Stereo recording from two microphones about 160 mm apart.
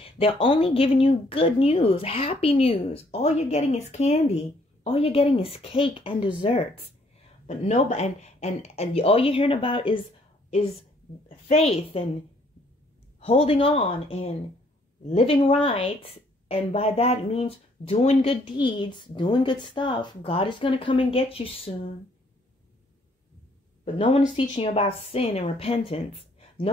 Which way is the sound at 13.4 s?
35° left (ahead or behind).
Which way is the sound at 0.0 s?
35° left (ahead or behind).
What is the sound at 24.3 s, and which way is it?
A woman's voice, 35° left (ahead or behind).